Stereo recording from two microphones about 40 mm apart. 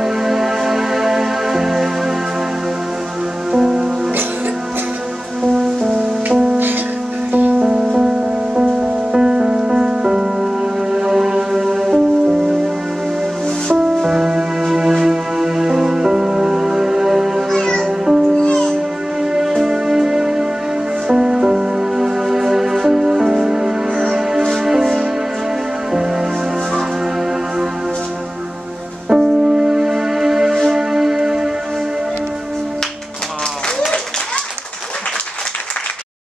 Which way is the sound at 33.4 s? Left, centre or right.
Centre.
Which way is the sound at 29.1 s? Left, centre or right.
Right.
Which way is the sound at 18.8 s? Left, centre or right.
Centre.